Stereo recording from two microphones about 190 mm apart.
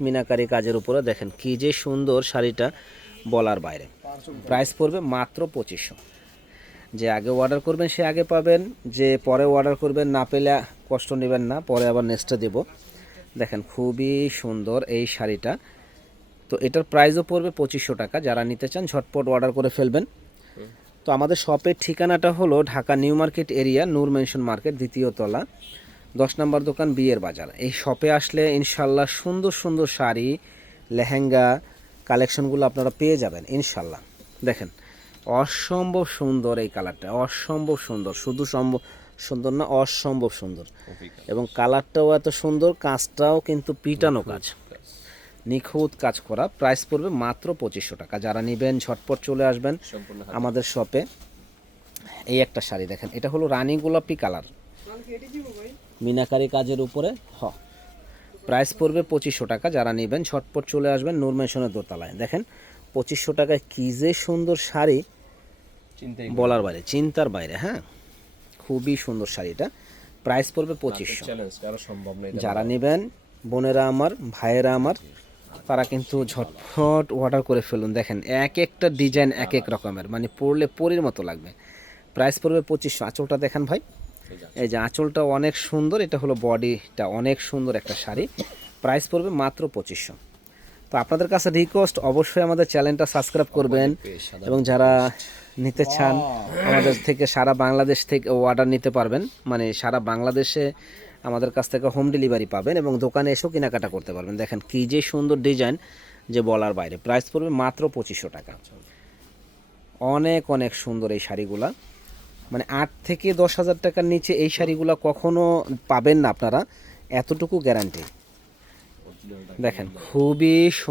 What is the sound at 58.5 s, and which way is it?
Speech, 5° right (ahead or behind).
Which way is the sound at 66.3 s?
Centre (ahead or behind).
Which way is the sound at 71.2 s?
40° right (ahead or behind).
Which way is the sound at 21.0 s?
20° right (ahead or behind).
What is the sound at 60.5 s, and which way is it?
Speech, 10° right (ahead or behind).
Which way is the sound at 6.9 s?
5° right (ahead or behind).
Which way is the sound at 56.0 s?
30° right (ahead or behind).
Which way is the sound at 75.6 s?
5° right (ahead or behind).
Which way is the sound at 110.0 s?
10° right (ahead or behind).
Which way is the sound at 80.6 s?
5° right (ahead or behind).